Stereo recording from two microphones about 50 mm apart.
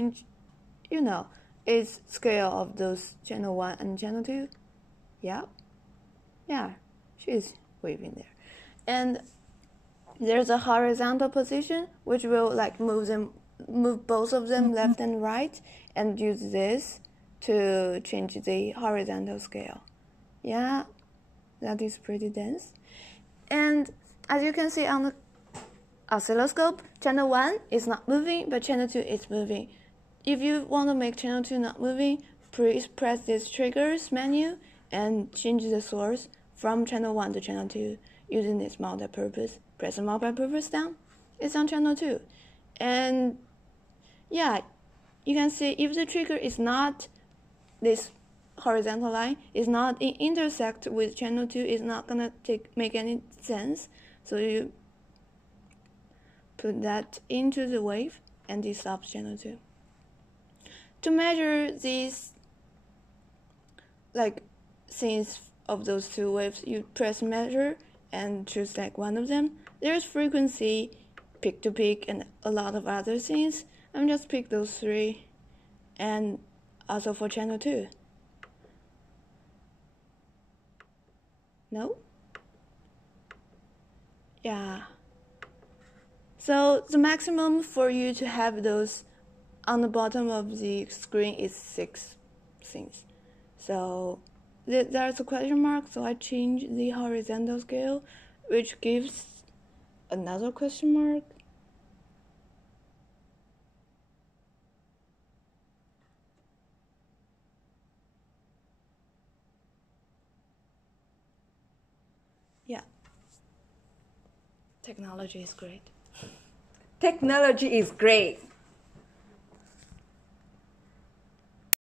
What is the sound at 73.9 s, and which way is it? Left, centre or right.
Speech, right.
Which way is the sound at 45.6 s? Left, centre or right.
Right.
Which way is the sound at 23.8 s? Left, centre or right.
Right.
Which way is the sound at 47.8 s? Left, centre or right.
Left.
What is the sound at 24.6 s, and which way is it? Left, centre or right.
A woman's voice, right.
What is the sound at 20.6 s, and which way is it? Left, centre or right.
Speech, right.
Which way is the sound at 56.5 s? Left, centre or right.
Left.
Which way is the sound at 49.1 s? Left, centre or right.
Right.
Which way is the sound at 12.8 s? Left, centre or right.
Left.